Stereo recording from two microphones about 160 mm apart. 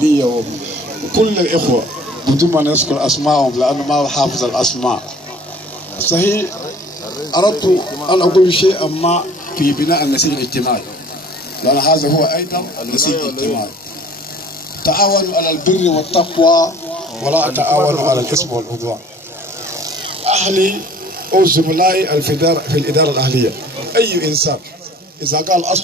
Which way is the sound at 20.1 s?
40° right (ahead or behind).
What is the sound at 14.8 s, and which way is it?
A man's voice, 65° left (ahead or behind).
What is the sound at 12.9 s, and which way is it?
A man's voice, 65° left (ahead or behind).